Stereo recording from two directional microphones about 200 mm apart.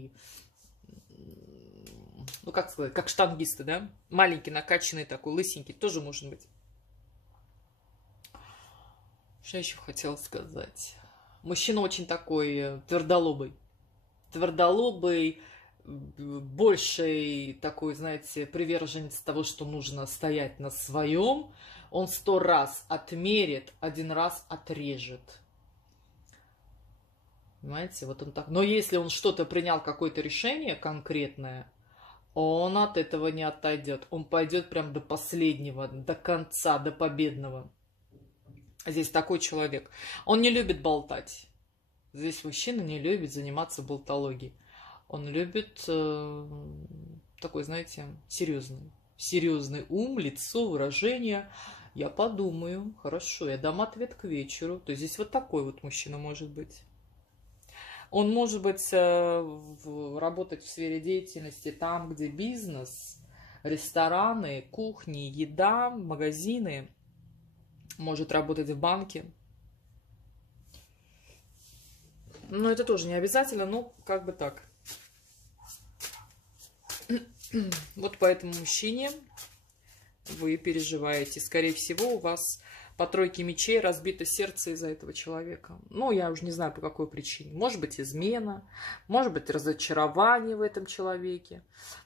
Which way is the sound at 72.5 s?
45° left (ahead or behind).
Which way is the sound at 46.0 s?
30° left (ahead or behind).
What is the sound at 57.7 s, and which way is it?
Speech, 40° left (ahead or behind).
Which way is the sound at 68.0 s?
40° left (ahead or behind).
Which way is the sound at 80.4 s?
40° left (ahead or behind).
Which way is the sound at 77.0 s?
40° left (ahead or behind).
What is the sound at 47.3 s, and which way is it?
Speech, 30° left (ahead or behind).